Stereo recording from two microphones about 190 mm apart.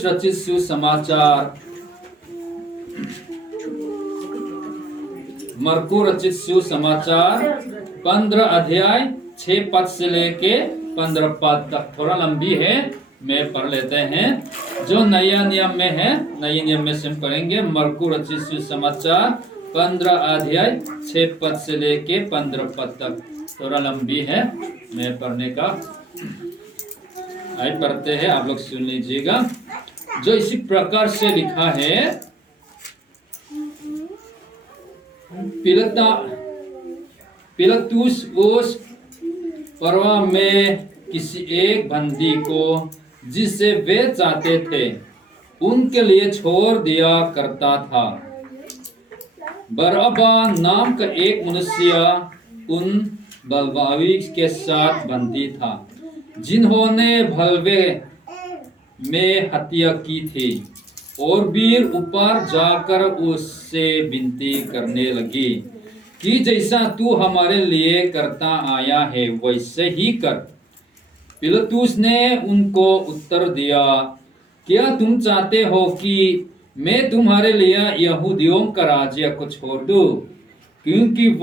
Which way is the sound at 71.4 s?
30° left (ahead or behind).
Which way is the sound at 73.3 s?
30° left (ahead or behind).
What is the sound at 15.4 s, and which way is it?
Speech, 30° left (ahead or behind).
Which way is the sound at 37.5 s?
30° left (ahead or behind).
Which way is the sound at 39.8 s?
30° left (ahead or behind).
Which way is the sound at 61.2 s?
30° left (ahead or behind).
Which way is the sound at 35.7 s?
30° left (ahead or behind).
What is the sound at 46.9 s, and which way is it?
Speech, 30° left (ahead or behind).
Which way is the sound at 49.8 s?
30° left (ahead or behind).